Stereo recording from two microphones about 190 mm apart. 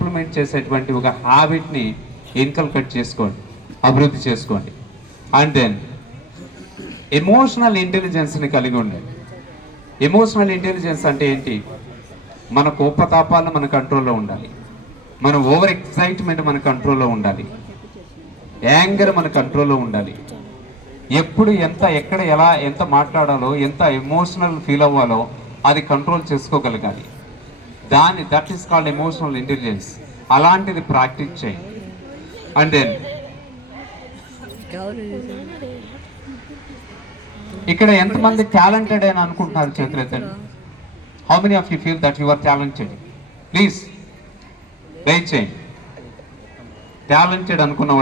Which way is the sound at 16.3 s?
50° left (ahead or behind).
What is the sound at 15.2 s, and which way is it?
A man's voice, 55° left (ahead or behind).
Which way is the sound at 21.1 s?
30° left (ahead or behind).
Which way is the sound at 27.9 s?
35° left (ahead or behind).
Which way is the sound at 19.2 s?
35° left (ahead or behind).